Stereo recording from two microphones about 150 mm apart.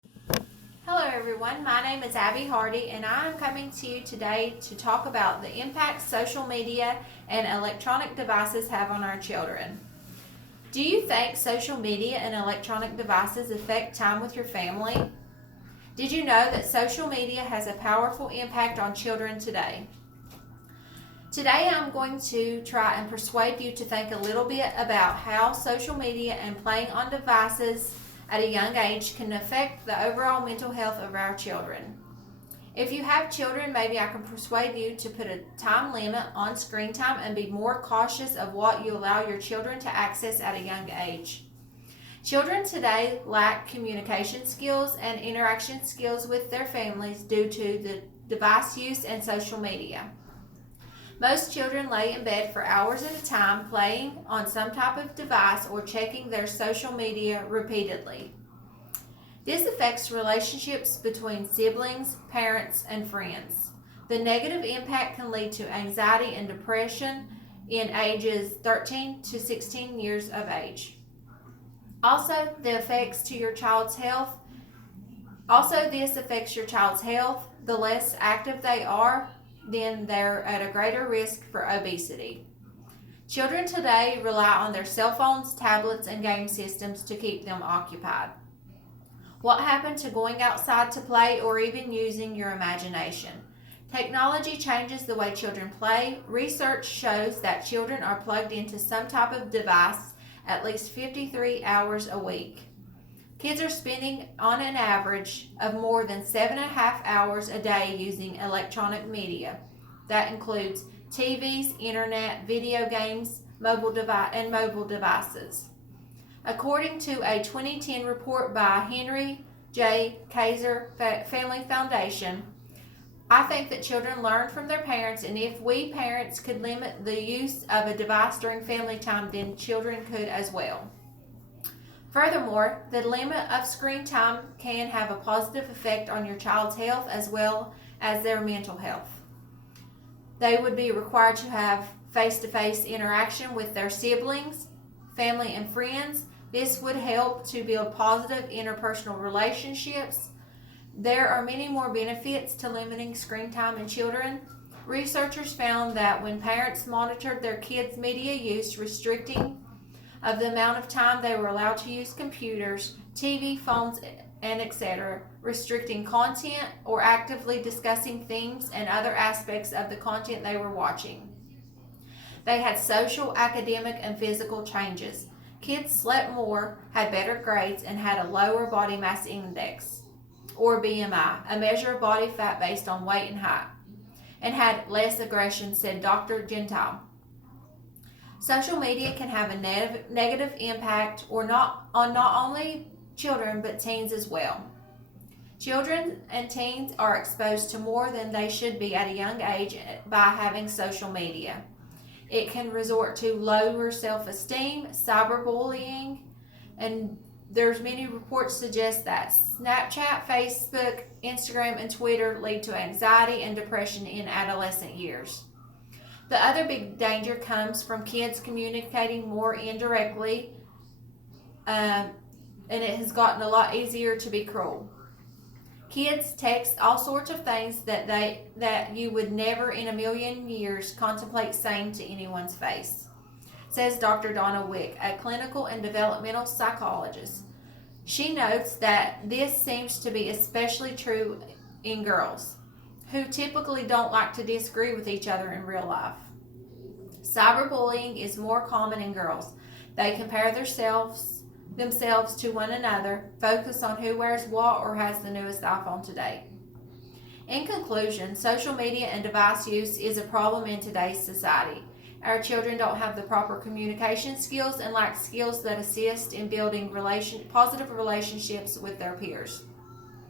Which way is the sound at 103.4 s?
60° right (ahead or behind).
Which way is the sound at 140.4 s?
60° right (ahead or behind).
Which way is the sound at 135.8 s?
60° right (ahead or behind).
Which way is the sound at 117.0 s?
55° right (ahead or behind).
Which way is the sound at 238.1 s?
60° right (ahead or behind).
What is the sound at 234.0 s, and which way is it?
A woman's voice, 60° right (ahead or behind).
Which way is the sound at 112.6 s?
55° right (ahead or behind).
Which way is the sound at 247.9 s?
60° right (ahead or behind).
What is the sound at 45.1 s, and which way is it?
A woman's voice, 55° right (ahead or behind).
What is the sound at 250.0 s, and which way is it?
A woman's voice, 55° right (ahead or behind).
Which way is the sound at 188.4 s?
60° right (ahead or behind).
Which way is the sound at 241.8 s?
55° right (ahead or behind).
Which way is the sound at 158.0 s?
60° right (ahead or behind).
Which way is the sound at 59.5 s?
60° right (ahead or behind).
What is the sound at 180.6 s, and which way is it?
A woman's voice, 60° right (ahead or behind).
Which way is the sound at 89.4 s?
60° right (ahead or behind).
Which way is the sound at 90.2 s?
60° right (ahead or behind).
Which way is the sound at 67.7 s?
55° right (ahead or behind).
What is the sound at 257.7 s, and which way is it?
A woman's voice, 60° right (ahead or behind).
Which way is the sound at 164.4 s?
55° right (ahead or behind).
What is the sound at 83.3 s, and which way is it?
A woman's voice, 55° right (ahead or behind).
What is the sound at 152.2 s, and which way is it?
A woman's voice, 60° right (ahead or behind).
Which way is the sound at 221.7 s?
60° right (ahead or behind).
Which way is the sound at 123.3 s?
60° right (ahead or behind).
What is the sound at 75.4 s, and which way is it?
A woman's voice, 55° right (ahead or behind).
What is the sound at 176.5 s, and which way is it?
A woman's voice, 60° right (ahead or behind).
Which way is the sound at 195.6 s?
60° right (ahead or behind).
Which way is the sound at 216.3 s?
60° right (ahead or behind).